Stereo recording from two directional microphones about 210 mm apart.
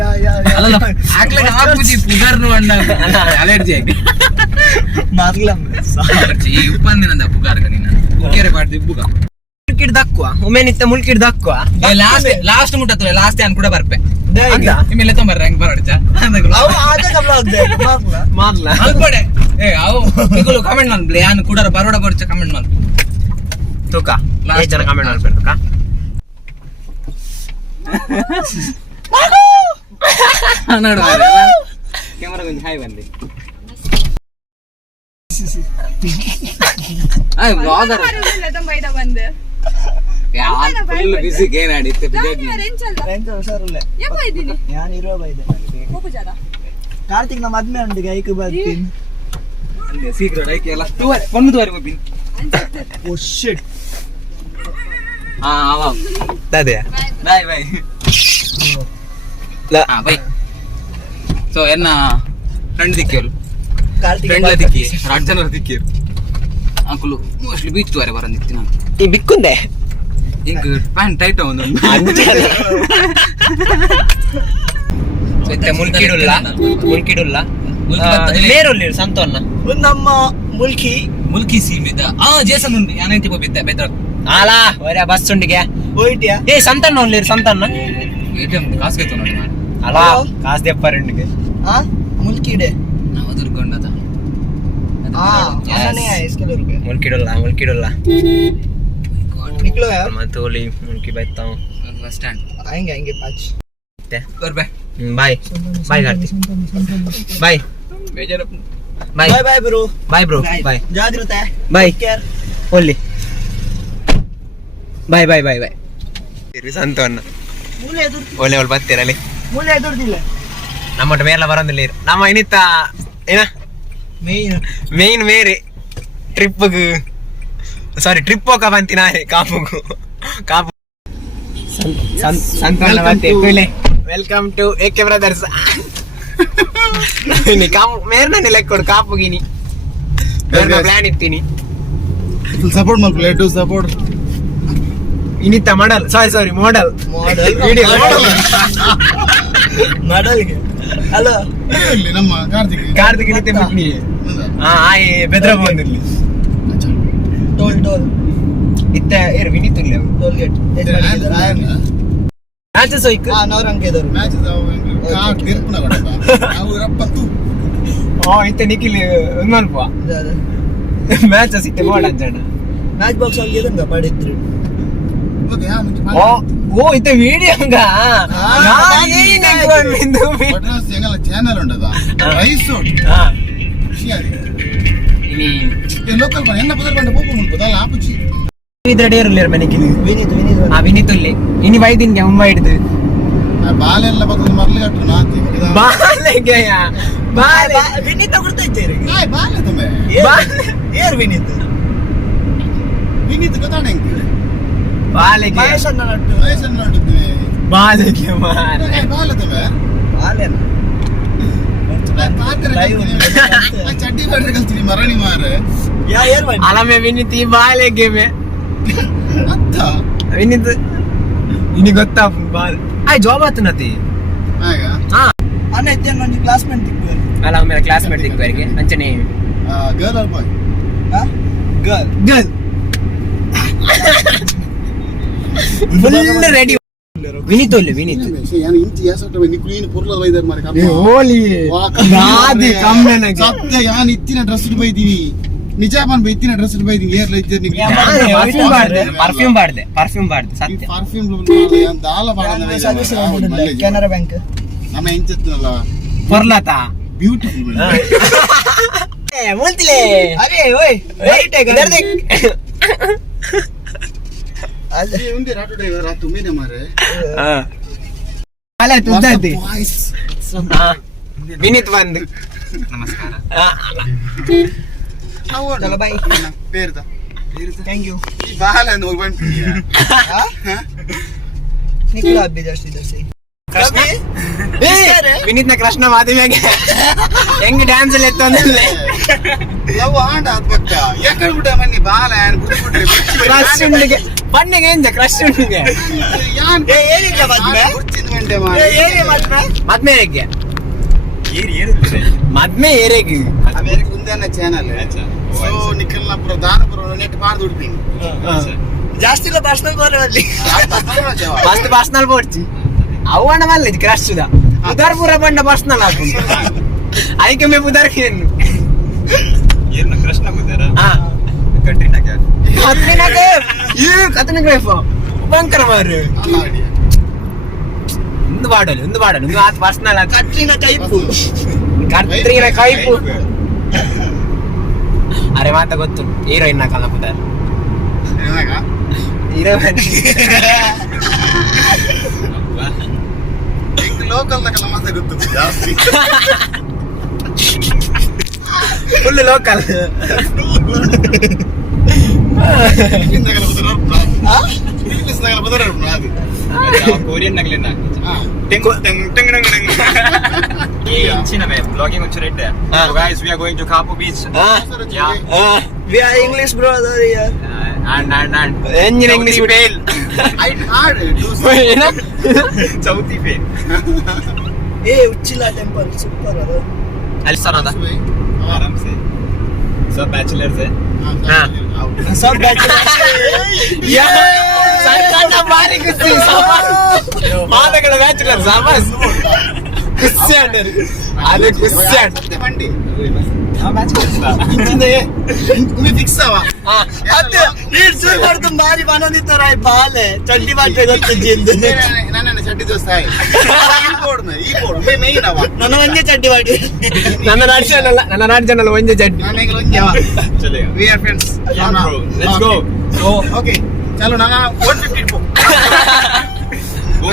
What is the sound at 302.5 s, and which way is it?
A man's voice, 25° right (ahead or behind).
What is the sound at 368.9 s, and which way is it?
A man's voice, 35° right (ahead or behind).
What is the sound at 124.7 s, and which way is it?
A man's voice, 5° right (ahead or behind).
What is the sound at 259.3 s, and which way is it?
A woman's voice, 5° right (ahead or behind).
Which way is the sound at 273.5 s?
25° right (ahead or behind).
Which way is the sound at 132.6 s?
5° right (ahead or behind).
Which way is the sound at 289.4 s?
Centre (ahead or behind).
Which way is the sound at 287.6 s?
15° right (ahead or behind).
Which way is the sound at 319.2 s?
35° left (ahead or behind).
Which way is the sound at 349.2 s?
10° right (ahead or behind).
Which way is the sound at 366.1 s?
55° left (ahead or behind).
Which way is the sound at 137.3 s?
20° right (ahead or behind).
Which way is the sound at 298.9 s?
40° left (ahead or behind).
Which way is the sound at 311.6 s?
20° right (ahead or behind).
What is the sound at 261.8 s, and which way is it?
Speech, 5° right (ahead or behind).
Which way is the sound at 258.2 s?
15° right (ahead or behind).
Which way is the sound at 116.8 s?
15° left (ahead or behind).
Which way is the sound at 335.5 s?
20° right (ahead or behind).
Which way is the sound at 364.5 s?
35° right (ahead or behind).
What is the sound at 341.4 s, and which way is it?
Speech, 35° left (ahead or behind).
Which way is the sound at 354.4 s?
30° left (ahead or behind).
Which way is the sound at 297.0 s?
40° left (ahead or behind).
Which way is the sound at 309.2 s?
40° left (ahead or behind).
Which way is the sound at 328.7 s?
20° right (ahead or behind).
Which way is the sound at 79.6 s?
30° left (ahead or behind).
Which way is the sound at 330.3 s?
35° left (ahead or behind).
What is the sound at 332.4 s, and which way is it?
Speech, 10° right (ahead or behind).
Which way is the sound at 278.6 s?
15° left (ahead or behind).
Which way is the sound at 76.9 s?
Centre (ahead or behind).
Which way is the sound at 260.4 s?
40° left (ahead or behind).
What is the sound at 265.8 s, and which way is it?
Speech, 40° left (ahead or behind).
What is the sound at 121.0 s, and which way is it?
A man's voice, centre (ahead or behind).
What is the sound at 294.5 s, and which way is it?
Speech, 25° right (ahead or behind).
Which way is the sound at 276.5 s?
20° left (ahead or behind).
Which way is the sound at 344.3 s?
15° left (ahead or behind).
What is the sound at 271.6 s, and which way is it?
Speech, 25° right (ahead or behind).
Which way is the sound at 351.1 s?
30° left (ahead or behind).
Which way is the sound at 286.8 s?
45° left (ahead or behind).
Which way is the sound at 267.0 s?
10° left (ahead or behind).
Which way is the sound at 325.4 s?
25° right (ahead or behind).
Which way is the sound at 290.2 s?
15° left (ahead or behind).